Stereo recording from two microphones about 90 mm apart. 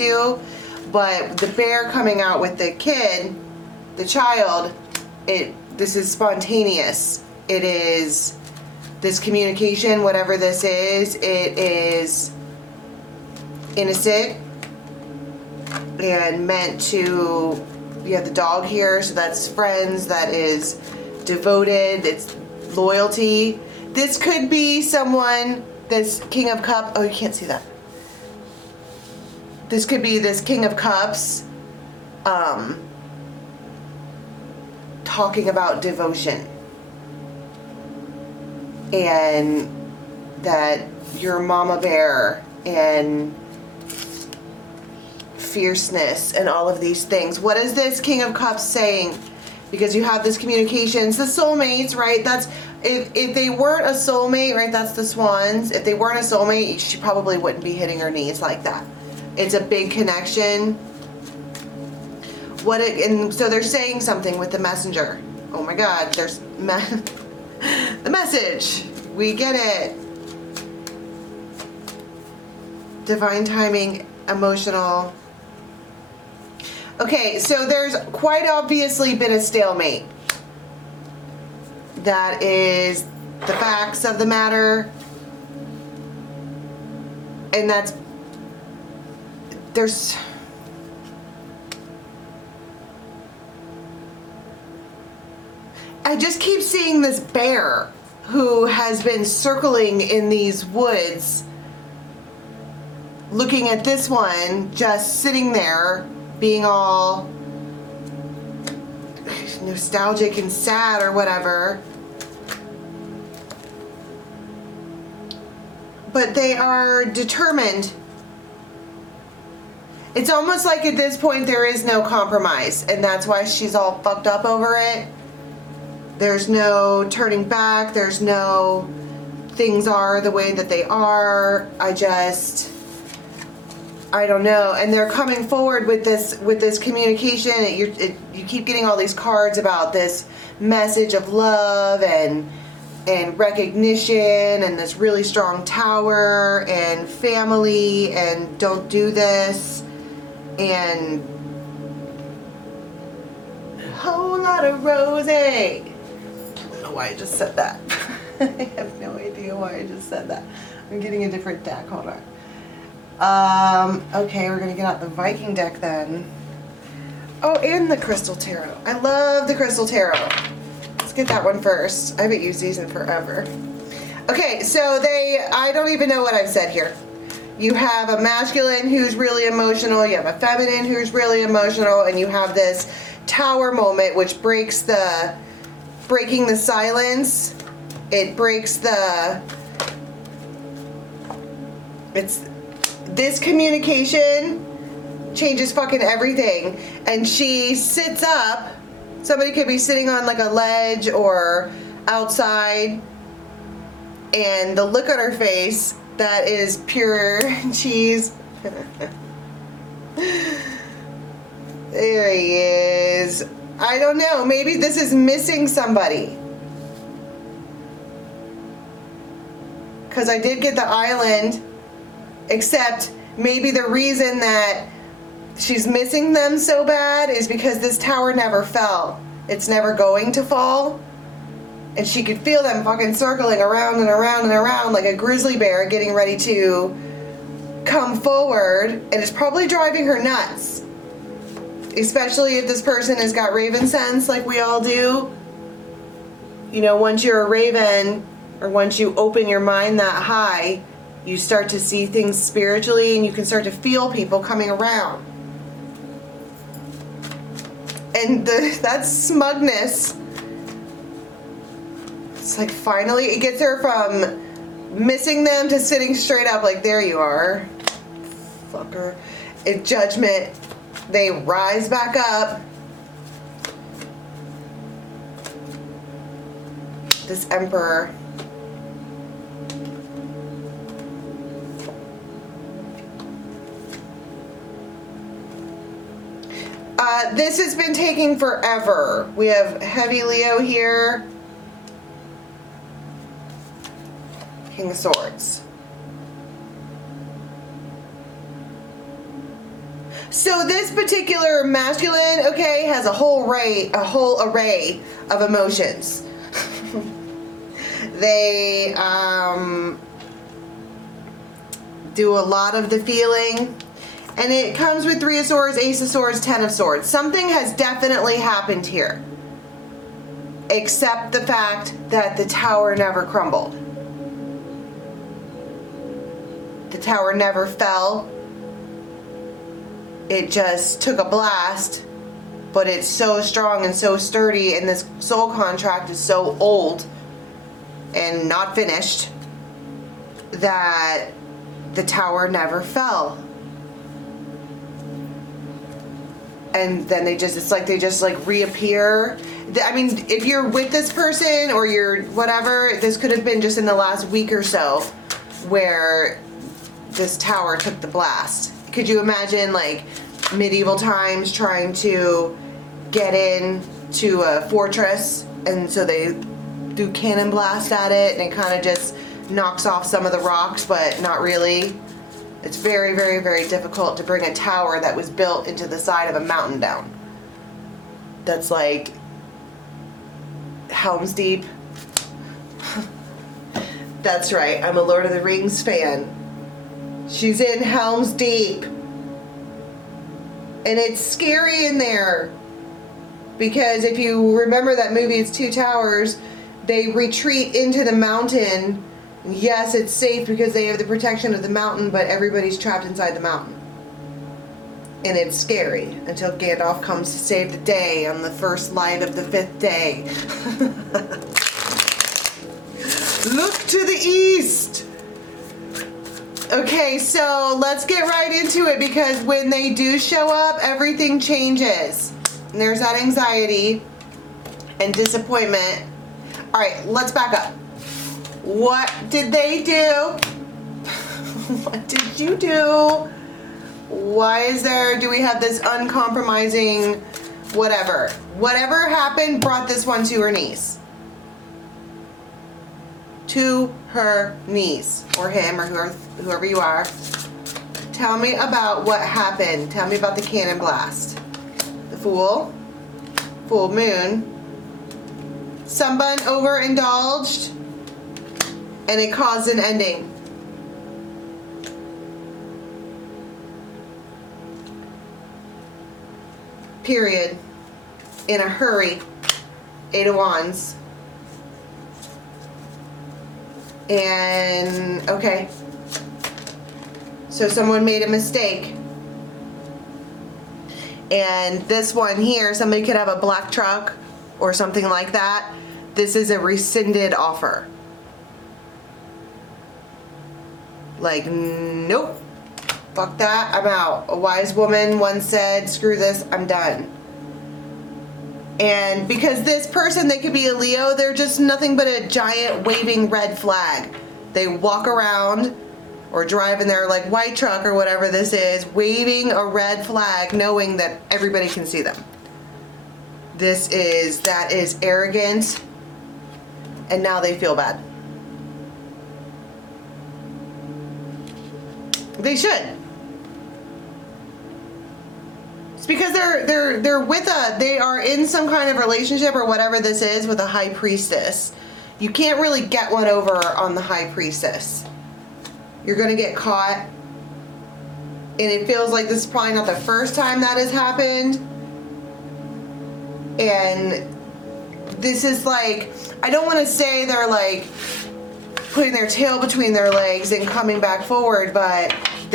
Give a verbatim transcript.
you, but the bear coming out with the kid, the child, it this is spontaneous. It is this communication, whatever this is, it is innocent and meant to, you have the dog here, so that's friends, that is devoted, it's loyalty. This could be someone, this King of Cups, oh, you can't see that. This could be this King of Cups um, talking about devotion. And that you're mama bear and fierceness and all of these things. What is this King of Cups saying? Because you have this communications, the soulmates, right? That's if if they weren't a soulmate, right? That's the swans. If they weren't a soulmate, she probably wouldn't be hitting her knees like that. It's a big connection. What it and so they're saying something with the messenger. Oh my God, there's me the message. We get it. Divine timing, emotional. Okay, so there's quite obviously been a stalemate. That is the facts of the matter. And that's, there's, I just keep seeing this bear who has been circling in these woods, looking at this one, just sitting there, being all nostalgic and sad or whatever. But they are determined. It's almost like at this point there is no compromise, and that's why she's all fucked up over it. There's no turning back. There's no things are the way that they are. I just, I don't know. And they're coming forward with this with this communication. It, you're, it, you keep getting all these cards about this message of love and and recognition and this really strong tower and family and don't do this and a whole lot of rose. I don't know why I just said that. I have no idea why I just said that. I'm getting a different deck. Hold on. Um, okay, we're gonna get out the Viking deck then. Oh, and the Crystal Tarot. I love the Crystal Tarot. Let's get that one first. I haven't used these in forever. Okay, so they, I don't even know what I've said here. You have a masculine who's really emotional, you have a feminine who's really emotional, and you have this tower moment which breaks the, breaking the silence. It breaks the, it's, this communication changes fucking everything. And she sits up. Somebody could be sitting on like a ledge or outside, and the look on her face, that is pure cheese. There he is. I don't know, maybe this is missing somebody. Because I did get the island, except maybe the reason that she's missing them so bad is because this tower never fell. It's never going to fall. And she could feel them fucking circling around and around and around like a grizzly bear getting ready to come forward. And it's probably driving her nuts. Especially if this person has got raven sense like we all do. You know, once you're a raven, or once you open your mind that high, you start to see things spiritually and you can start to feel people coming around. And the, that smugness, it's like finally it gets her from missing them to sitting straight up like, there you are, fucker. In judgment, they rise back up. This emperor. Uh, this has been taking forever. We have heavy Leo here. King of Swords. So this particular masculine, okay, has a whole array, a whole array of emotions. They um, do a lot of the feeling. And it comes with Three of Swords, Ace of Swords, Ten of Swords. Something has definitely happened here. Except the fact that the tower never crumbled. The tower never fell. It just took a blast. But it's so strong and so sturdy, and this soul contract is so old and not finished that the tower never fell. And then they just, it's like they just like reappear. I mean, if you're with this person or you're whatever, this could have been just in the last week or so where this tower took the blast. Could you imagine like medieval times trying to get in to a fortress, and so they do cannon blast at it and it kind of just knocks off some of the rocks, but not really. It's very, very, very difficult to bring a tower that was built into the side of a mountain down. That's like Helm's Deep. That's right, I'm a Lord of the Rings fan. She's in Helm's Deep. And it's scary in there. Because if you remember that movie, It's Two Towers, they retreat into the mountain. Yes, it's safe because they have the protection of the mountain, but everybody's trapped inside the mountain. And it's scary until Gandalf comes to save the day on the first light of the fifth day. Look to the east! Okay, so let's get right into it, because when they do show up, everything changes. And there's that anxiety and disappointment. All right, let's back up. What did they do? What did you do? Why is there, do we have this uncompromising whatever? Whatever happened brought this one to her knees. To her knees. Or him, or whoever, whoever you are. Tell me about what happened. Tell me about the cannon blast. The Fool. Full moon. Someone overindulged. And it caused an ending. Period. In a hurry. Eight of Wands. And, okay. So someone made a mistake. And this one here, somebody could have a black truck or something like that. This is a rescinded offer. Like, nope, fuck that, I'm out. A wise woman once said, screw this, I'm done. And because this person, they could be a Leo, they're just nothing but a giant waving red flag. They walk around or drive in their like white truck or whatever this is, waving a red flag, knowing that everybody can see them. This is, that is arrogant, and now they feel bad. They should. It's because they're they're they're with a they are in some kind of relationship or whatever this is with a high priestess. You can't really get one over on the high priestess. You're gonna get caught. And it feels like this is probably not the first time that has happened. And this is like, I don't want to say they're like putting their tail between their legs and coming back forward, but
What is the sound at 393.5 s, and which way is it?
A woman's voice, 55° left (ahead or behind).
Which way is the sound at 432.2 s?
25° left (ahead or behind).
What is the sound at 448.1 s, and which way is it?
Speech, 40° left (ahead or behind).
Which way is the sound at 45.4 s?
35° left (ahead or behind).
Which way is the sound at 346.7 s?
35° left (ahead or behind).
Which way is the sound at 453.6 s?
35° left (ahead or behind).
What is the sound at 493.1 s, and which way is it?
Speech, 35° left (ahead or behind).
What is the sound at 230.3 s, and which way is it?
A woman's voice, 40° left (ahead or behind).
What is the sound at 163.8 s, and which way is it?
Speech, 5° left (ahead or behind).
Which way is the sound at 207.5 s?
35° left (ahead or behind).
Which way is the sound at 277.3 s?
35° left (ahead or behind).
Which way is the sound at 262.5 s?
40° left (ahead or behind).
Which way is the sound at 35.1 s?
35° left (ahead or behind).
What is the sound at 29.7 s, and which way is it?
A woman's voice, 45° left (ahead or behind).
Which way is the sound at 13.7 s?
35° left (ahead or behind).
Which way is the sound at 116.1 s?
40° left (ahead or behind).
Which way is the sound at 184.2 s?
40° left (ahead or behind).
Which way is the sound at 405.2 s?
55° left (ahead or behind).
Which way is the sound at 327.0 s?
35° left (ahead or behind).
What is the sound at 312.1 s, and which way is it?
A woman's voice, 45° left (ahead or behind).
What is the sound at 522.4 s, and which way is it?
Speech, 40° left (ahead or behind).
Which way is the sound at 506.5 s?
45° left (ahead or behind).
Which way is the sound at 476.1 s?
30° left (ahead or behind).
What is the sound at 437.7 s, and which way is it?
A woman's voice, 35° left (ahead or behind).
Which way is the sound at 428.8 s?
35° left (ahead or behind).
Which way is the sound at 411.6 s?
30° left (ahead or behind).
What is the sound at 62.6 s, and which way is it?
Speech, 40° left (ahead or behind).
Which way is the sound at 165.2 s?
15° left (ahead or behind).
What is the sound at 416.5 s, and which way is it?
A woman's voice, 35° left (ahead or behind).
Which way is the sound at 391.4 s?
55° left (ahead or behind).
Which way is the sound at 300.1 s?
30° left (ahead or behind).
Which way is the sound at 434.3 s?
30° left (ahead or behind).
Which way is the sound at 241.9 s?
40° left (ahead or behind).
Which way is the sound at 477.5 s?
40° left (ahead or behind).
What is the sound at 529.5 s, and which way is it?
A woman's voice, 40° left (ahead or behind).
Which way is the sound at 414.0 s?
40° left (ahead or behind).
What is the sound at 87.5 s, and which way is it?
Speech, 45° left (ahead or behind).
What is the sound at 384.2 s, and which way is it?
A woman's voice, 55° left (ahead or behind).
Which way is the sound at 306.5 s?
45° left (ahead or behind).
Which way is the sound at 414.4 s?
40° left (ahead or behind).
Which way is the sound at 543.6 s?
45° left (ahead or behind).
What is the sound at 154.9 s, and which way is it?
Speech, 45° left (ahead or behind).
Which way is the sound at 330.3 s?
35° left (ahead or behind).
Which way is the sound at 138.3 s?
35° left (ahead or behind).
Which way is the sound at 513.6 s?
50° left (ahead or behind).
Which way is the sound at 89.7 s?
45° left (ahead or behind).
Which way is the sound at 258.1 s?
40° left (ahead or behind).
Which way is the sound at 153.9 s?
40° left (ahead or behind).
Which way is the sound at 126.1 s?
45° left (ahead or behind).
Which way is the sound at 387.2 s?
55° left (ahead or behind).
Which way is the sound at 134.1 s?
35° left (ahead or behind).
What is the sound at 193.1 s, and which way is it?
A woman's voice, 30° left (ahead or behind).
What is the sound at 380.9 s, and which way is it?
A woman's voice, 40° left (ahead or behind).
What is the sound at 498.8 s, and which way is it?
A woman's voice, 35° left (ahead or behind).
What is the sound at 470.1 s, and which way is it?
Speech, 40° left (ahead or behind).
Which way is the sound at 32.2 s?
45° left (ahead or behind).